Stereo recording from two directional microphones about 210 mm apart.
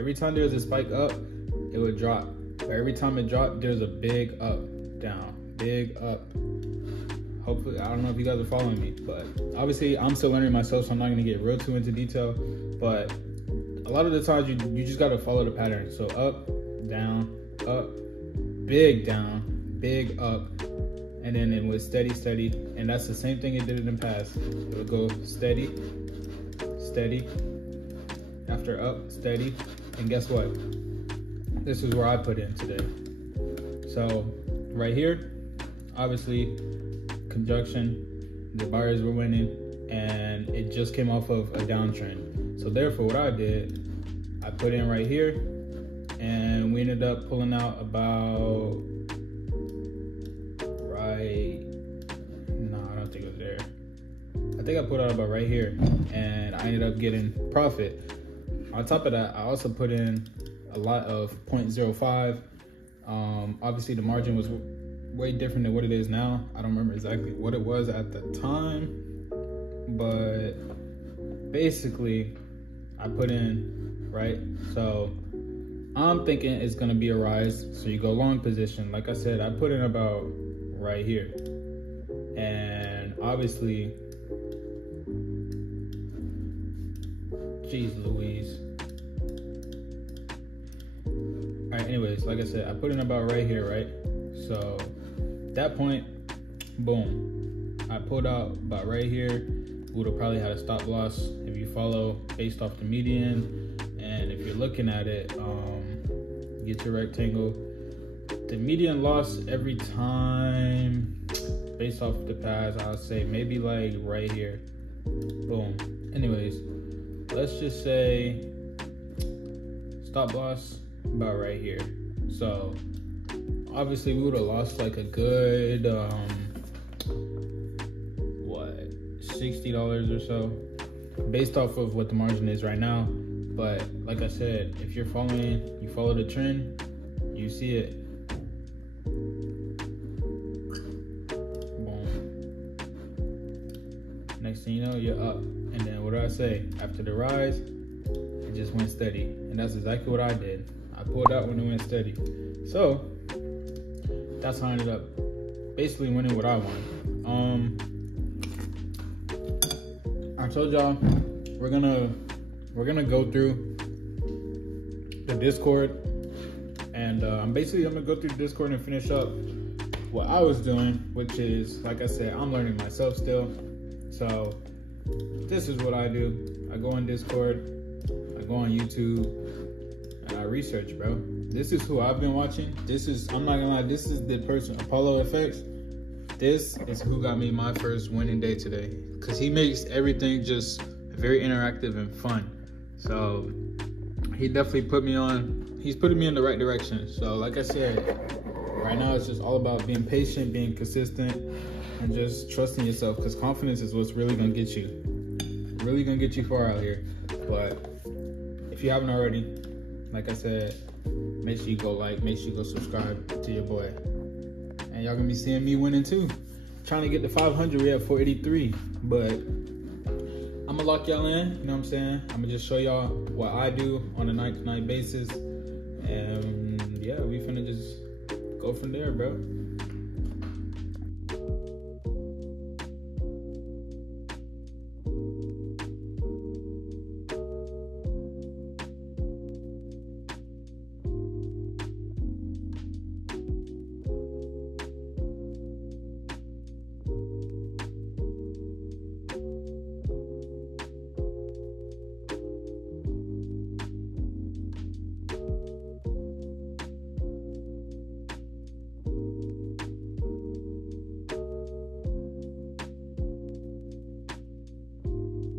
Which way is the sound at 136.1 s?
45° right (ahead or behind).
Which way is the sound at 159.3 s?
Centre (ahead or behind).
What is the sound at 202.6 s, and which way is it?
Speech, 40° right (ahead or behind).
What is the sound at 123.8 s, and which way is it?
Speech, 50° right (ahead or behind).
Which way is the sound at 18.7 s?
45° right (ahead or behind).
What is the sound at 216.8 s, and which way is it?
Speech, 45° right (ahead or behind).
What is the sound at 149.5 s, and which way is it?
Speech, 50° right (ahead or behind).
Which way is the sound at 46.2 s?
45° right (ahead or behind).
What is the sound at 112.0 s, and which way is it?
Speech, 45° right (ahead or behind).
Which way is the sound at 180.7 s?
50° right (ahead or behind).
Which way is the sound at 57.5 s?
50° right (ahead or behind).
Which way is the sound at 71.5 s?
50° right (ahead or behind).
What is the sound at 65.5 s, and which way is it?
Speech, 45° right (ahead or behind).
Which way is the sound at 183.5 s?
40° right (ahead or behind).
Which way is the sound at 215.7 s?
30° right (ahead or behind).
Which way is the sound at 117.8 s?
45° right (ahead or behind).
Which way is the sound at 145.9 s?
50° right (ahead or behind).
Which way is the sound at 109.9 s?
45° right (ahead or behind).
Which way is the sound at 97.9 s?
50° right (ahead or behind).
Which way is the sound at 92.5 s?
45° right (ahead or behind).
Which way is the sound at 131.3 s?
50° right (ahead or behind).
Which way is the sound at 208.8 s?
45° right (ahead or behind).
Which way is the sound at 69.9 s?
45° right (ahead or behind).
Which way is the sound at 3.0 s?
50° right (ahead or behind).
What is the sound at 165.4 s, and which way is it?
Speech, 45° right (ahead or behind).